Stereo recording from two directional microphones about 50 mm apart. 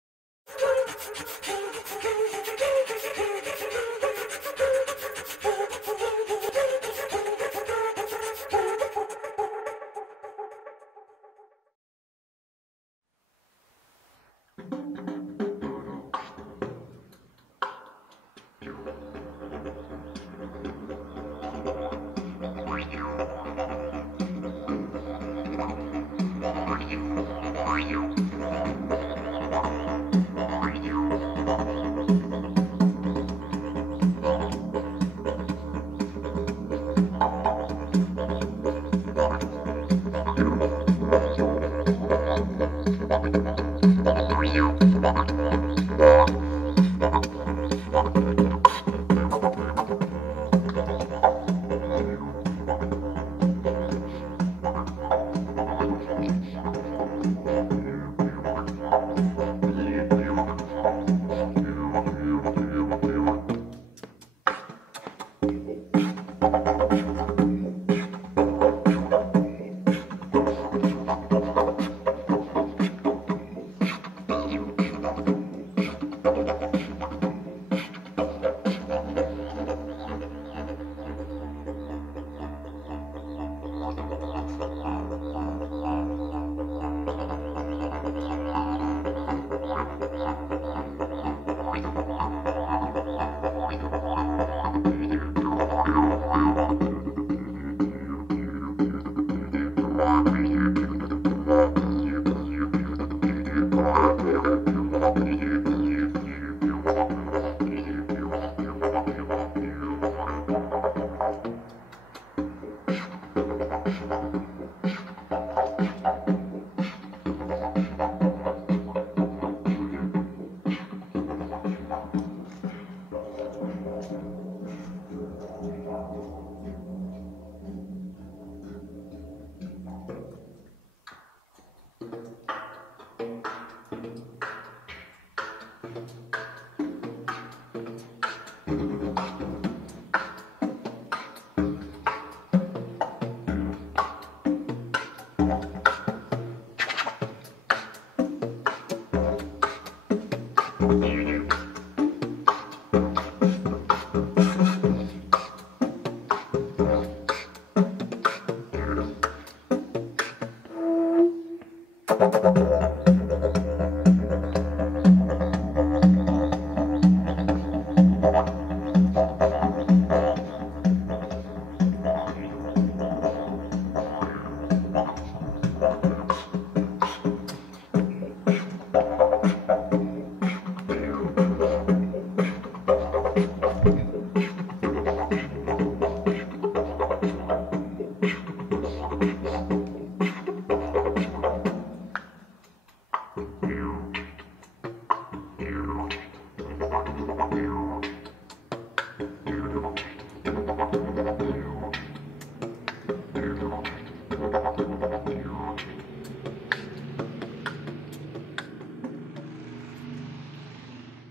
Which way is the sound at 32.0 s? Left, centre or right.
Left.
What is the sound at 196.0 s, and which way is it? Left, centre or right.
Didgeridoo, centre.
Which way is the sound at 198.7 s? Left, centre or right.
Centre.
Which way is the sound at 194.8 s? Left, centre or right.
Centre.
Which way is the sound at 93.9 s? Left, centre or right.
Centre.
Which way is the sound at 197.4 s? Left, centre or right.
Centre.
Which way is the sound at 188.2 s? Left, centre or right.
Centre.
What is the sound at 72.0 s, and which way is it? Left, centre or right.
Music, centre.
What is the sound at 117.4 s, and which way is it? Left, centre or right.
Music, centre.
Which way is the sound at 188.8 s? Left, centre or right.
Centre.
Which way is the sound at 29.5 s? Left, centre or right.
Left.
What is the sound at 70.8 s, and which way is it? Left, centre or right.
Music, left.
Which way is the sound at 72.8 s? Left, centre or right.
Left.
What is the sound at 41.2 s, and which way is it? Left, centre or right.
Music, centre.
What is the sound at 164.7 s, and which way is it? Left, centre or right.
Music, centre.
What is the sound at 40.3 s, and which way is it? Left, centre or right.
Music, left.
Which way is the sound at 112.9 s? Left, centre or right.
Centre.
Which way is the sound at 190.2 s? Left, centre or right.
Centre.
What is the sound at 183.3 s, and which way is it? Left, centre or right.
Music, centre.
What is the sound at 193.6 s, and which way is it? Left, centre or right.
Music, centre.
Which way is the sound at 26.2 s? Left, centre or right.
Left.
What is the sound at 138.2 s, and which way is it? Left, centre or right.
Didgeridoo, centre.